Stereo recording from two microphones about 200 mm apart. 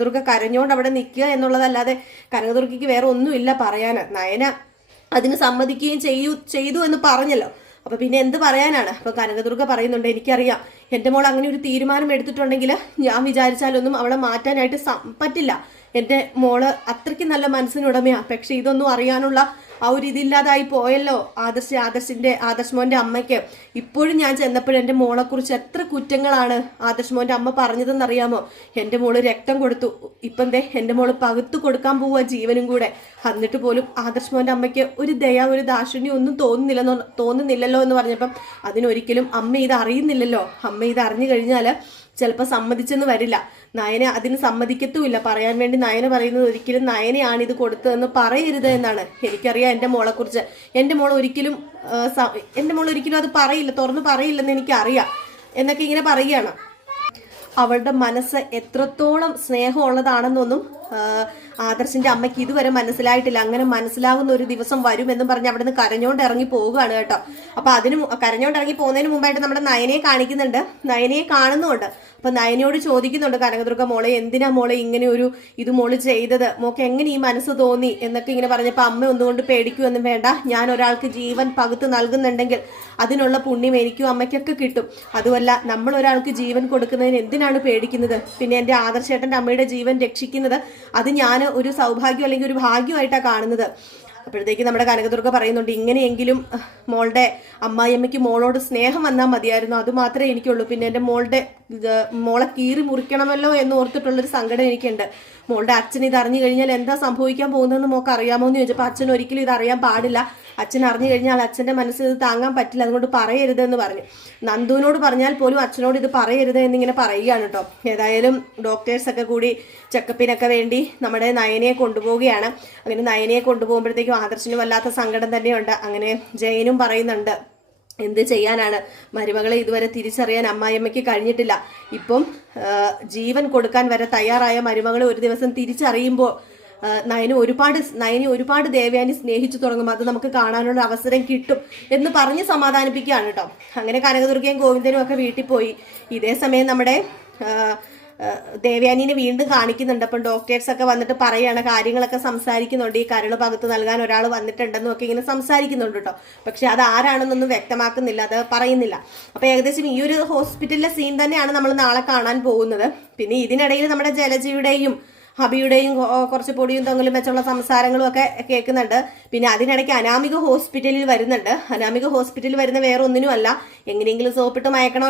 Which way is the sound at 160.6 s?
15° left (ahead or behind).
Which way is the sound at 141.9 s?
15° left (ahead or behind).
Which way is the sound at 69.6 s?
15° left (ahead or behind).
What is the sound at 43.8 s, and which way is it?
A woman's voice, 15° left (ahead or behind).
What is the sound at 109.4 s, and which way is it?
A woman's voice, 15° left (ahead or behind).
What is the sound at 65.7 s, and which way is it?
A woman's voice, 15° left (ahead or behind).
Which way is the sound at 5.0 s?
15° left (ahead or behind).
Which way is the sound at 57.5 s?
15° left (ahead or behind).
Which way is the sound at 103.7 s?
15° left (ahead or behind).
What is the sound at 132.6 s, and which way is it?
A woman's voice, 15° left (ahead or behind).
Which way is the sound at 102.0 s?
15° left (ahead or behind).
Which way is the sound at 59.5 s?
15° left (ahead or behind).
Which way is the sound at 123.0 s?
15° left (ahead or behind).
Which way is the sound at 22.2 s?
15° left (ahead or behind).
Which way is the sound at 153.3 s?
15° left (ahead or behind).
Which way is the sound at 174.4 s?
15° left (ahead or behind).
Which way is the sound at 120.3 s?
15° left (ahead or behind).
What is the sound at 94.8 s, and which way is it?
A woman's voice, 15° left (ahead or behind).